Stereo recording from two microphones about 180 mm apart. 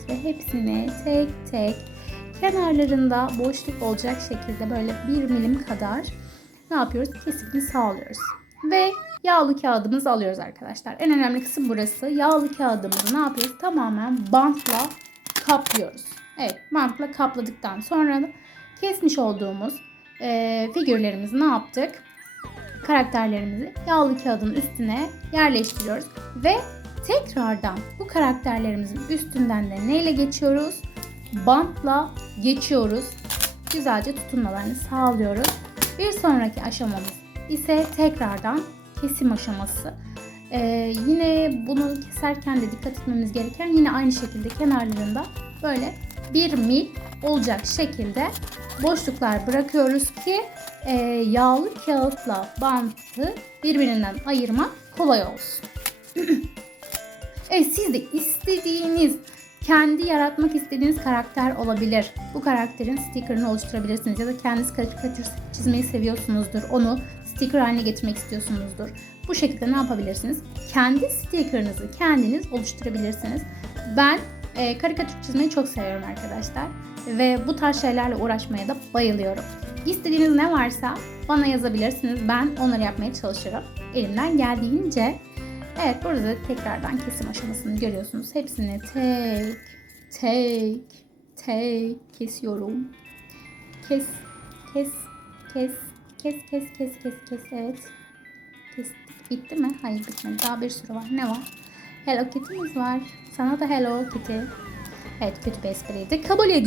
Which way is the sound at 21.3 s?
5° left (ahead or behind).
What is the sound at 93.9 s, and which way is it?
Speech, 20° right (ahead or behind).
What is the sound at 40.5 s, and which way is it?
Speech, 10° right (ahead or behind).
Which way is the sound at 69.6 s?
5° right (ahead or behind).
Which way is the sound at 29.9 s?
15° right (ahead or behind).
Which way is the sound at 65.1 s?
10° left (ahead or behind).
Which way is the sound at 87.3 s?
10° left (ahead or behind).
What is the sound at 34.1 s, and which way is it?
Speech, centre (ahead or behind).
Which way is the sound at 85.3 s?
Centre (ahead or behind).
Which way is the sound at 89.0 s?
15° right (ahead or behind).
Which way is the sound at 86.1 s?
10° right (ahead or behind).